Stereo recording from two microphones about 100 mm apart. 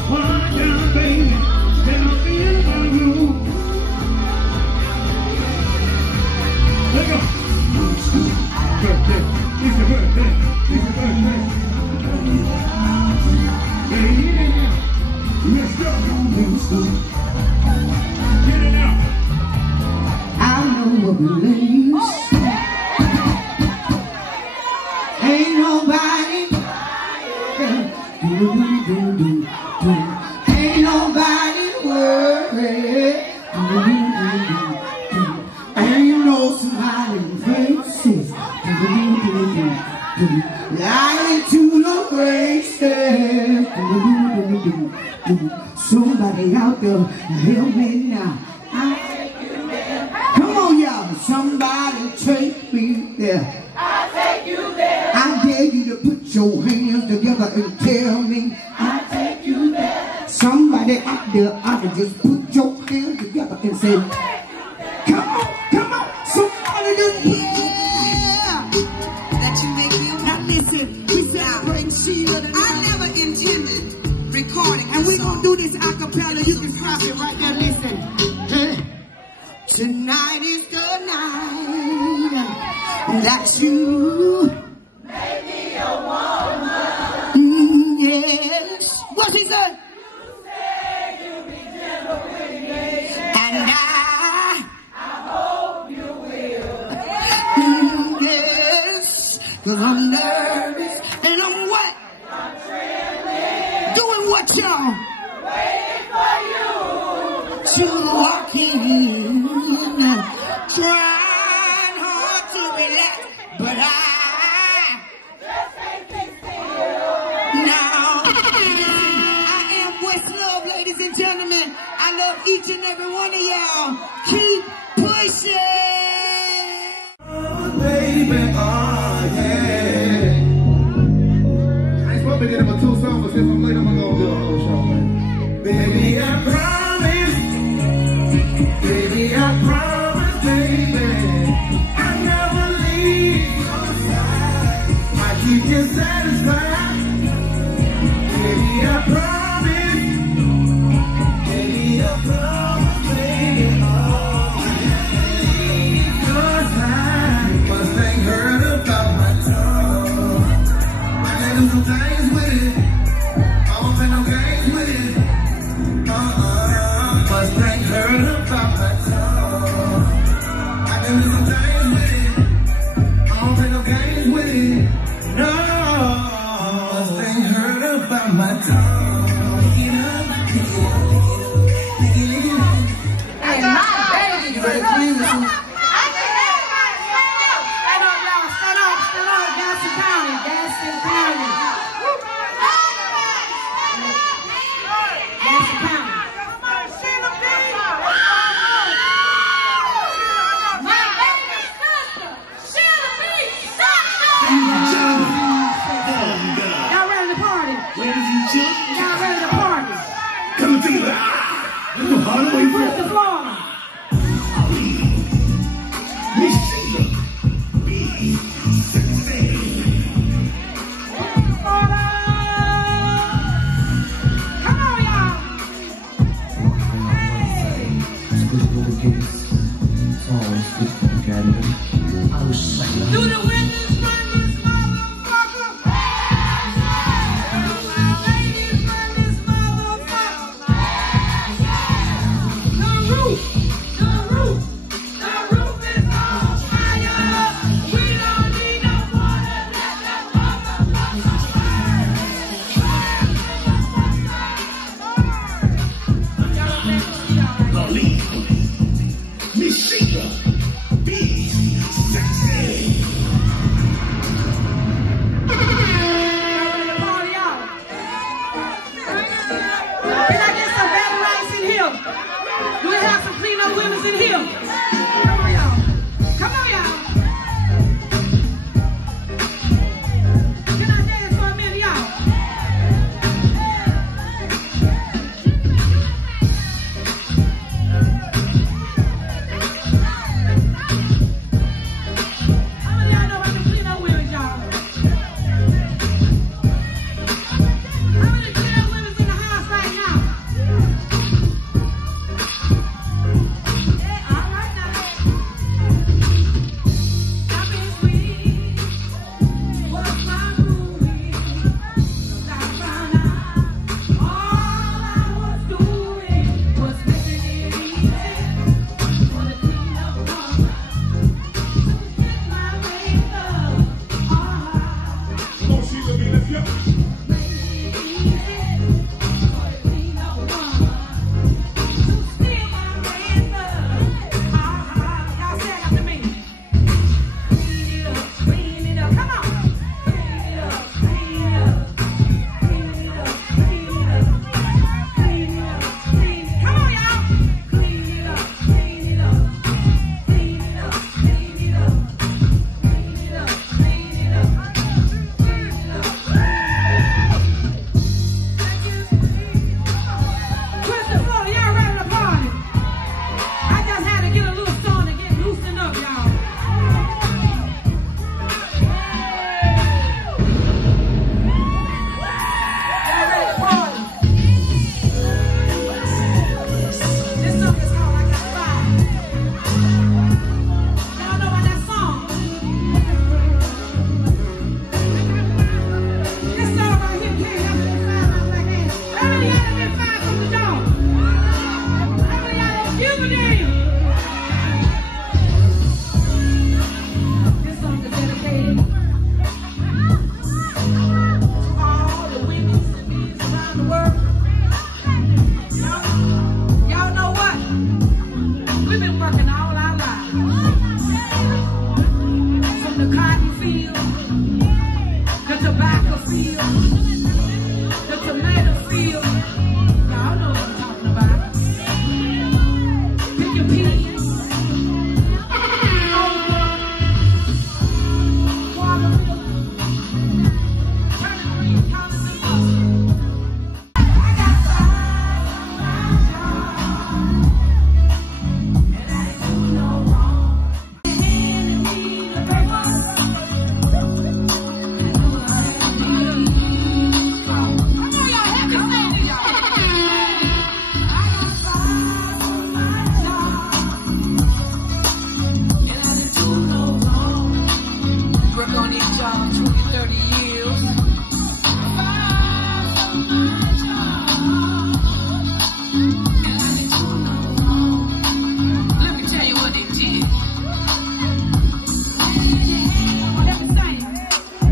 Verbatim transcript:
Quiet down, baby, stand me in my room. Let go. Birthday, it's your birthday, it's your birthday. Baby, let's go. Get it out. I know what believes. Ain't nobody. Do, do, do, do, do. Ain't nobody worried. Do, do, do, do, do. Ain't no smiling faces. Do, do, do, do, do. Lying to no graces. Do, do, do, do, do. Somebody out there help me now. I, come on, y'all. Somebody take me there. I'll take you there. I dare you to put your hands together and tell me I'll take you there. Somebody out there ought to just put your hands together and say, come on, come on. Somebody just put your hands. That you make me. Now listen, we celebrate Sheila. I never intended recording. And we're going to do this a cappella. You can stop it right there. Listen. Hey. Tonight is the night that you made me a woman. Mm, yes. What he said? You said you'd be gentle with me. And I, I hope you will. Mm, yes. Cause I'm nervous and I'm what? I'm trembling. Doing what, y'all? Waiting for you to walk in. Trying hard to relax, but I just can't keep still. Now, I am Westlove, ladies and gentlemen. I love each and every one of y'all. Keep pushing. Oh, baby, oh, yeah. I ain't supposed to get him a two songs, but since I'm late, I'm gonna go do a whole show, man. Baby, I promise. Baby, I promise. Baby, I never leave your side. I keep you satisfied. Baby, I promise. Baby, I promise, baby. Oh, I never leave your side. You must ain't heard about my tongue. I can do some things with it. I won't play no games with it. Uh-uh. Must ain't heard about my tongue. I do some things with it. I don't play no games with it. No, must ain't heard about my tongue. Pick it up, pick it up, pick it up. Hey, my baby, you better clean this one. I said, everybody, stand up, stand up, y'all, stand up, stand up, Gaston County, Gaston County. Gaston County. Where's the Florida? Miss Sheila B. Sexy. Florida. Come on, y'all. Hey. Do the witness run this motherfucker? Do my ladies run this motherfucker? The roof.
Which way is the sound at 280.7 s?
20° left (ahead or behind).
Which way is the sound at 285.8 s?
15° left (ahead or behind).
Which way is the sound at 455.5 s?
15° left (ahead or behind).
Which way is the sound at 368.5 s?
20° left (ahead or behind).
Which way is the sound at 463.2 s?
20° left (ahead or behind).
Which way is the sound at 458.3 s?
20° left (ahead or behind).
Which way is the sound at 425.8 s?
15° left (ahead or behind).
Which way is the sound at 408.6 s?
20° left (ahead or behind).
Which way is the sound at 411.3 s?
20° left (ahead or behind).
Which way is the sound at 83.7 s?
20° left (ahead or behind).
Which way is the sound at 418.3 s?
20° left (ahead or behind).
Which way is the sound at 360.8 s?
20° left (ahead or behind).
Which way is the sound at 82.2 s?
20° left (ahead or behind).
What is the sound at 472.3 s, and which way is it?
Music, 20° left (ahead or behind).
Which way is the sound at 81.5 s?
15° left (ahead or behind).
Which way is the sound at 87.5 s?
15° left (ahead or behind).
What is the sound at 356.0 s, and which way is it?
Music, 15° left (ahead or behind).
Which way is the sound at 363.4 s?
15° left (ahead or behind).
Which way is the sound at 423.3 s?
20° left (ahead or behind).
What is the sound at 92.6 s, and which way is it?
Choir, 20° left (ahead or behind).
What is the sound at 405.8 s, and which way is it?
Music, 15° left (ahead or behind).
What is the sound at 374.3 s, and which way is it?
Music, 15° left (ahead or behind).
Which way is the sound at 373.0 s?
15° left (ahead or behind).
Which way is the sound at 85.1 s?
20° left (ahead or behind).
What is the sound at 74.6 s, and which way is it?
Music, 20° left (ahead or behind).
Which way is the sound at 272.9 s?
15° left (ahead or behind).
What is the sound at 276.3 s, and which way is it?
Music, 20° left (ahead or behind).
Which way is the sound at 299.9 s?
15° left (ahead or behind).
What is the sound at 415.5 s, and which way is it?
Music, 20° left (ahead or behind).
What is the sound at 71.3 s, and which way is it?
Music, 20° left (ahead or behind).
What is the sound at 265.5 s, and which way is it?
Vehicle, 20° right (ahead or behind).